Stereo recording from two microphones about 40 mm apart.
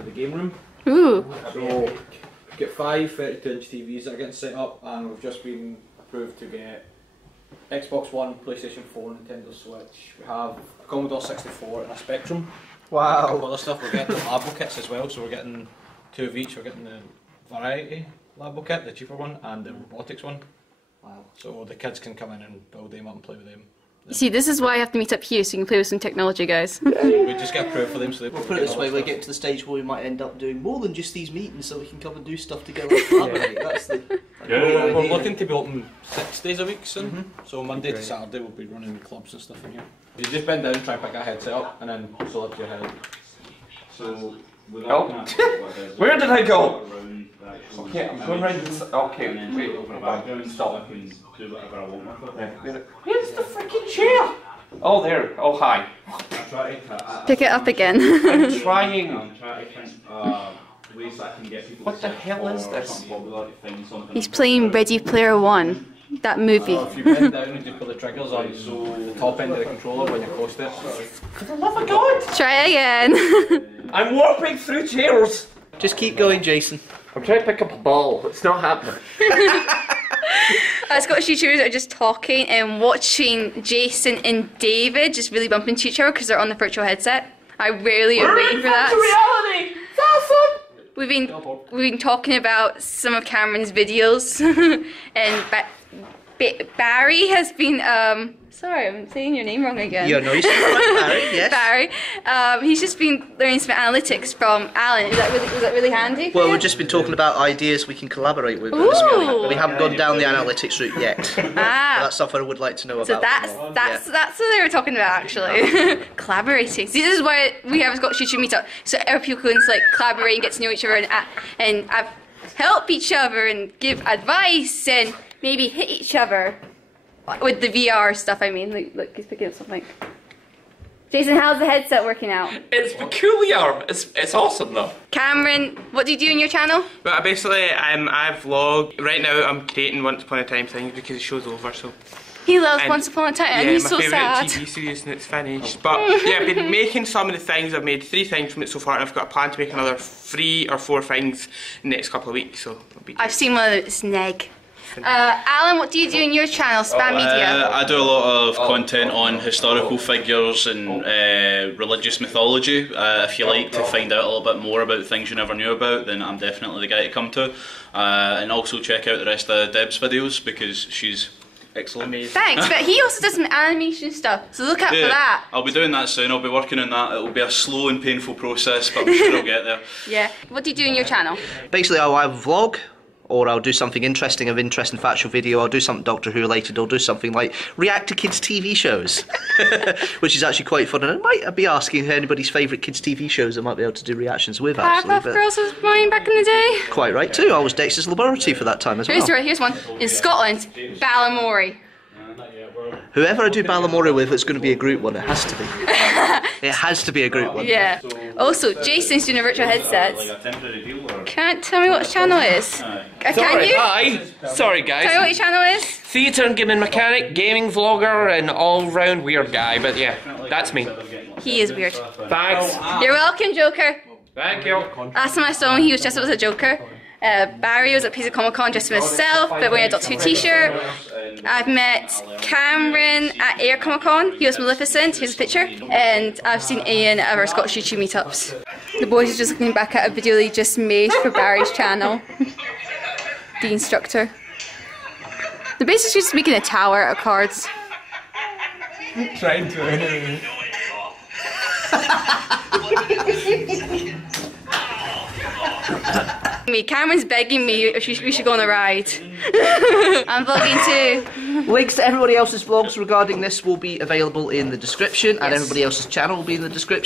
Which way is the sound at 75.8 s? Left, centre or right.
Right.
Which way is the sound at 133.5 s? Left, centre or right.
Centre.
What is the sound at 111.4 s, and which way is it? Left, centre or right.
Speech, centre.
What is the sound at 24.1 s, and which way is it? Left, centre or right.
Speech, centre.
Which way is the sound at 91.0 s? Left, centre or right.
Centre.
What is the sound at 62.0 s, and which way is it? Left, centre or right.
Speech, centre.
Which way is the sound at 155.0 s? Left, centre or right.
Centre.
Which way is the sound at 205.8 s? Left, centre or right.
Centre.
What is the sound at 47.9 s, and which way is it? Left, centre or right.
A man's voice, left.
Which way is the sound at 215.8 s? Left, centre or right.
Centre.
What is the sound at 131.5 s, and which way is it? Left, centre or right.
A woman's voice, left.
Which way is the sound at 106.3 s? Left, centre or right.
Centre.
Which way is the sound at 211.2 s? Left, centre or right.
Centre.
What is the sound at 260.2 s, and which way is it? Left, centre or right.
A woman's voice, right.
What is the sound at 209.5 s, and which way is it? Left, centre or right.
A woman's voice, left.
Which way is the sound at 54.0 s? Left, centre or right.
Centre.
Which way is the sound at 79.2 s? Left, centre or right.
Right.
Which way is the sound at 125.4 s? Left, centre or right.
Left.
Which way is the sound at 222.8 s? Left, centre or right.
Centre.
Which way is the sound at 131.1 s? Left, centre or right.
Left.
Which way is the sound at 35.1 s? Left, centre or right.
Left.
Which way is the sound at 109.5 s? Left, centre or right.
Centre.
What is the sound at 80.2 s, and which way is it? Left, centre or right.
Speech, centre.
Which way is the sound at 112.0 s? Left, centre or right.
Centre.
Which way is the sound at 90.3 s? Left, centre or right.
Left.